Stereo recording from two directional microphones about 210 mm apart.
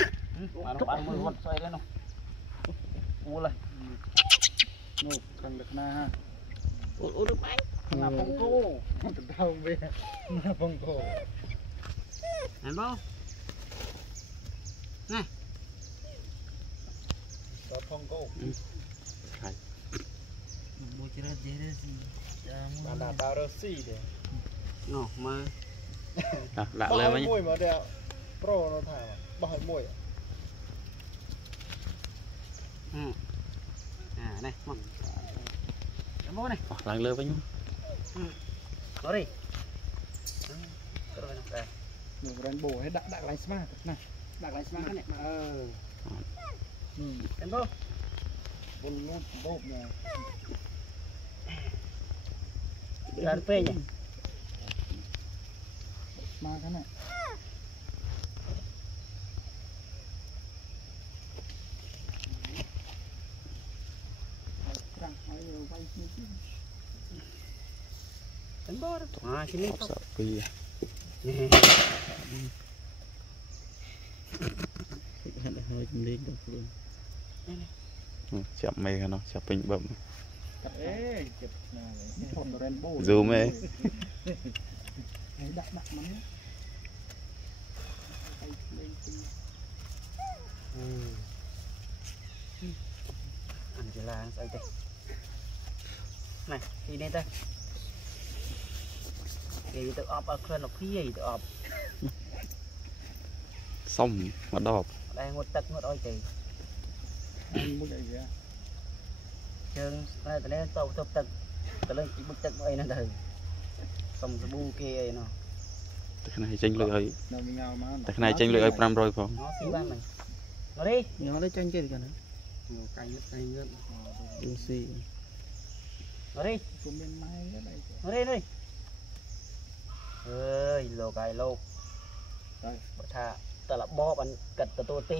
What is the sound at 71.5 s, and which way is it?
Cap gun, 25° left (ahead or behind).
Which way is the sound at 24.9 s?
10° left (ahead or behind).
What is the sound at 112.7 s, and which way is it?
Cricket, 5° left (ahead or behind).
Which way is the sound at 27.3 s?
40° left (ahead or behind).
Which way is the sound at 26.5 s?
Centre (ahead or behind).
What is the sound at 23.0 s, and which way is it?
Speech, 35° left (ahead or behind).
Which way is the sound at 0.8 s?
55° left (ahead or behind).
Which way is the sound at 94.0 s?
5° left (ahead or behind).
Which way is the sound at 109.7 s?
5° left (ahead or behind).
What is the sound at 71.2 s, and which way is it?
Speech, 5° left (ahead or behind).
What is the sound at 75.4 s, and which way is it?
Cricket, 45° left (ahead or behind).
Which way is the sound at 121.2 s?
45° left (ahead or behind).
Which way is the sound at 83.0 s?
5° left (ahead or behind).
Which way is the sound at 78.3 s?
5° left (ahead or behind).